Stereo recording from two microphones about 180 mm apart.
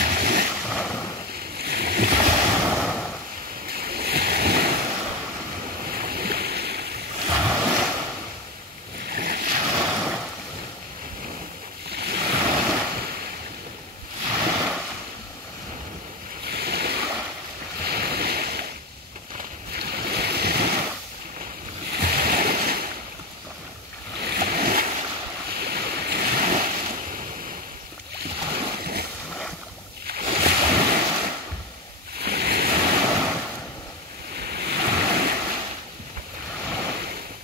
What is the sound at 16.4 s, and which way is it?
Waves, 60° right (ahead or behind).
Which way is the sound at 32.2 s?
60° right (ahead or behind).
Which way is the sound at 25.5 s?
60° right (ahead or behind).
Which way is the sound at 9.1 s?
55° right (ahead or behind).